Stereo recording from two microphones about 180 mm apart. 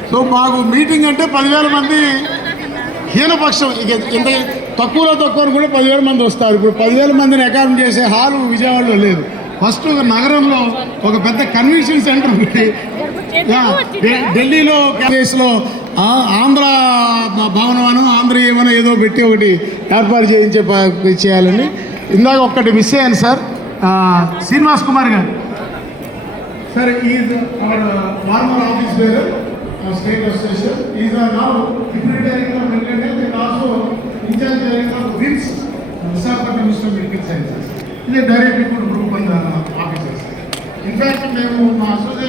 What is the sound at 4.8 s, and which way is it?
A man's voice, 40° right (ahead or behind).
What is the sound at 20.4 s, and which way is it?
A man's voice, 30° right (ahead or behind).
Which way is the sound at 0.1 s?
20° right (ahead or behind).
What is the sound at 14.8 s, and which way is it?
A man's voice, 60° right (ahead or behind).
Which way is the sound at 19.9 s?
45° right (ahead or behind).